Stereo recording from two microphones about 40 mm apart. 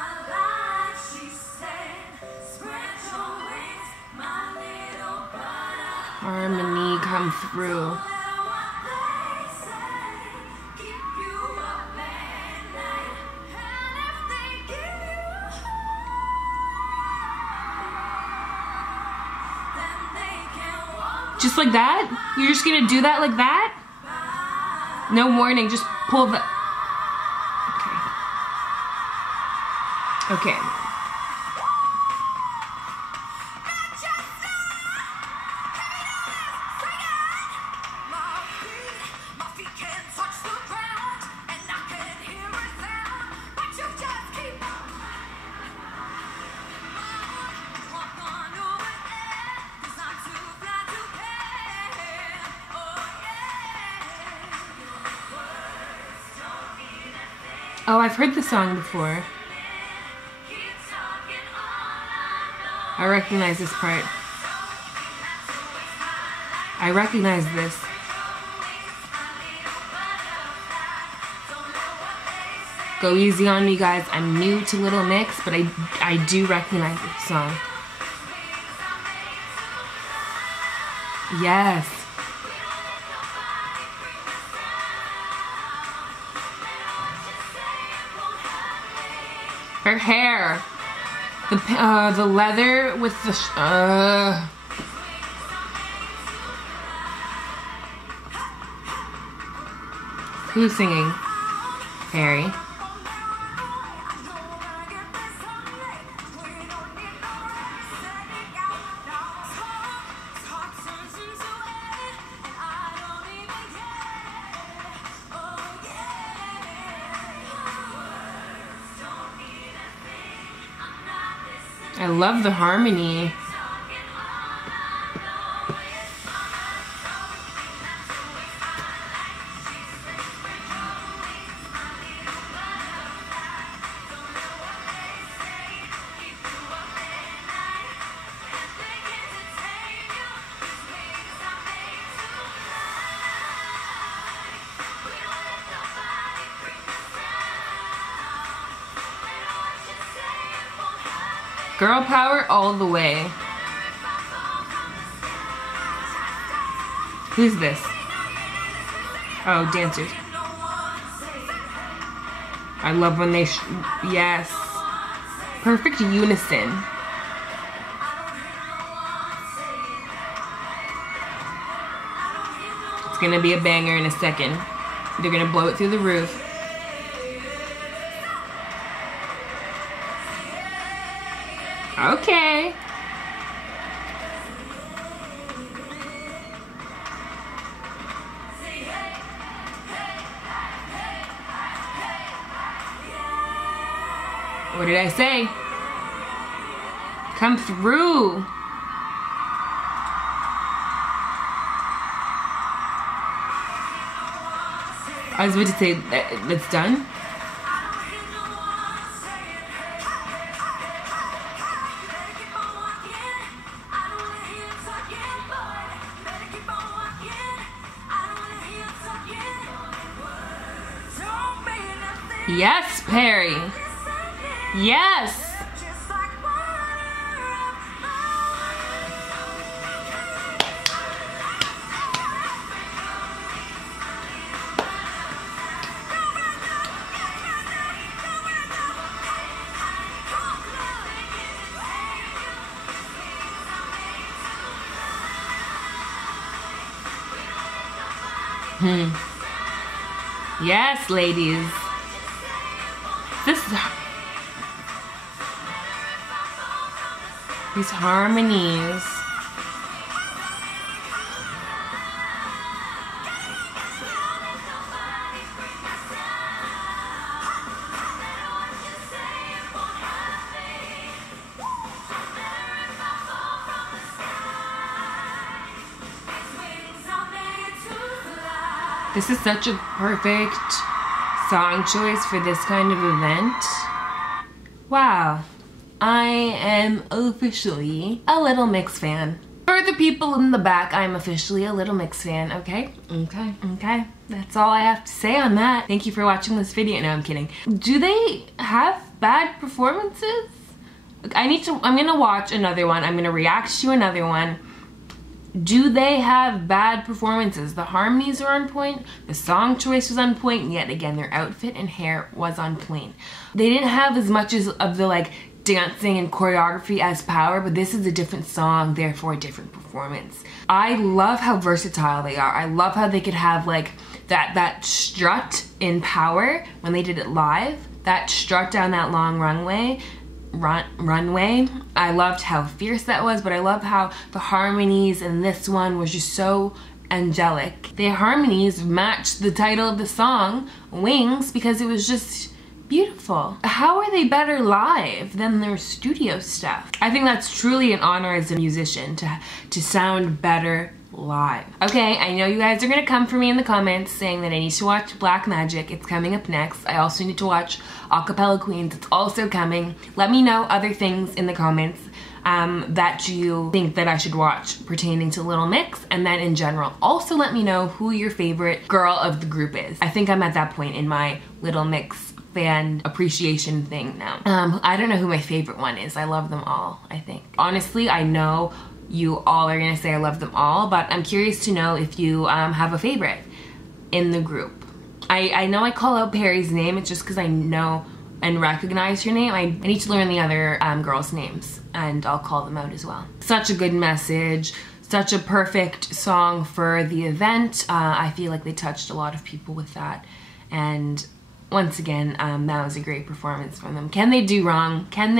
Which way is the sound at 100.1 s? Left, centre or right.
Right.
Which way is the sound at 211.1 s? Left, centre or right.
Right.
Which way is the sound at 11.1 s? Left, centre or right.
Right.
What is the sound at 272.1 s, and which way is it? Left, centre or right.
Music, right.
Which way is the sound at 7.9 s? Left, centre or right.
Right.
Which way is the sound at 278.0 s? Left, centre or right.
Right.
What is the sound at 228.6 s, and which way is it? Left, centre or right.
Music, right.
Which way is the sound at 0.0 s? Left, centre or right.
Right.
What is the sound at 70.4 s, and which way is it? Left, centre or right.
Music, right.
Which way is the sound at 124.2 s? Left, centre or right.
Centre.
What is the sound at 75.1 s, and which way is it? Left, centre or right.
A woman's voice, centre.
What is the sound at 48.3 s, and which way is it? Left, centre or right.
Music, right.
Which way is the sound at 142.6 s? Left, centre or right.
Right.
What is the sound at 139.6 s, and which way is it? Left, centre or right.
Music, right.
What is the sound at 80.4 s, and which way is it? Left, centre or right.
Music, right.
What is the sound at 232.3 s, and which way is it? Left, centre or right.
Music, right.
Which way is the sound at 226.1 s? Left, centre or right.
Right.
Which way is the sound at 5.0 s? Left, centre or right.
Right.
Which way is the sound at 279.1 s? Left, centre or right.
Centre.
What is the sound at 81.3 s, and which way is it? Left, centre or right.
Speech, centre.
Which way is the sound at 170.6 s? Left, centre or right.
Right.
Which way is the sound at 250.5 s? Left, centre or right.
Centre.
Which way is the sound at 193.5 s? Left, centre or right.
Right.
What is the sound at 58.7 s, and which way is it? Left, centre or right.
Speech, right.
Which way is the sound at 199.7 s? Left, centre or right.
Right.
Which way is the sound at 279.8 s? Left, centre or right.
Right.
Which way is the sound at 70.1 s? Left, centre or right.
Right.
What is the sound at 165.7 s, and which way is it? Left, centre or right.
A woman's voice, right.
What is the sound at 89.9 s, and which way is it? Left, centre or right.
Speech, centre.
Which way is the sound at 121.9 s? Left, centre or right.
Centre.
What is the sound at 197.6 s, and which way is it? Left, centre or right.
A woman's voice, centre.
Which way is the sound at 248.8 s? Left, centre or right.
Centre.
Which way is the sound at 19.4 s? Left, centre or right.
Right.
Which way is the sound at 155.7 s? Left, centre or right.
Right.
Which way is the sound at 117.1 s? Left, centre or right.
Right.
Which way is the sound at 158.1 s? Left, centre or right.
Right.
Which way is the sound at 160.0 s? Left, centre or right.
Right.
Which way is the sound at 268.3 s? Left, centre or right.
Right.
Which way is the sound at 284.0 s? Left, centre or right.
Right.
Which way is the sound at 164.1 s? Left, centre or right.
Centre.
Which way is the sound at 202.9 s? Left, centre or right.
Right.